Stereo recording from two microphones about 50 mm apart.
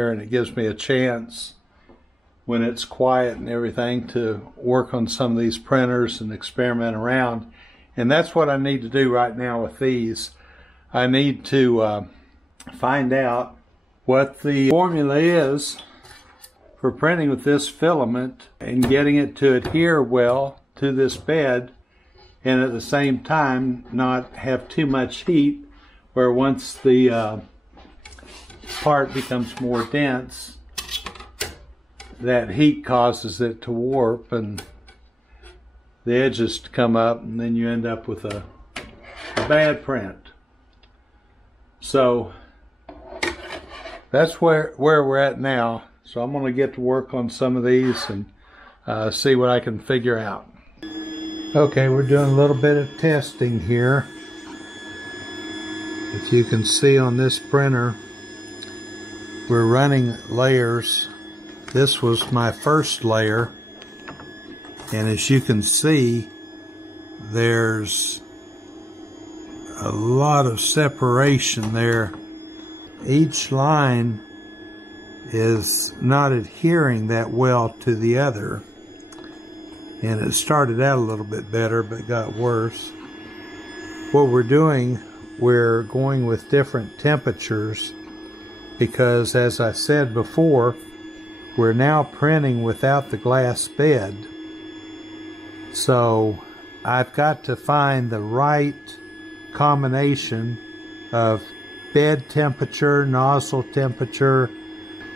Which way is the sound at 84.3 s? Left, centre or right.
Right.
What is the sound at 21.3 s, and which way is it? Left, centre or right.
Speech, centre.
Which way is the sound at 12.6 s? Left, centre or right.
Centre.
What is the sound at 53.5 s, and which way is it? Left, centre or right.
Speech, right.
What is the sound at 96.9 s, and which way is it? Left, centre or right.
Speech, right.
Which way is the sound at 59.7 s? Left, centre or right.
Right.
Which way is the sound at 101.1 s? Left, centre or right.
Right.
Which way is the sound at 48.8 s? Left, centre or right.
Right.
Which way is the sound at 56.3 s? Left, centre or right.
Right.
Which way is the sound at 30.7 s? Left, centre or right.
Centre.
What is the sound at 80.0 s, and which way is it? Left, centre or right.
Speech, right.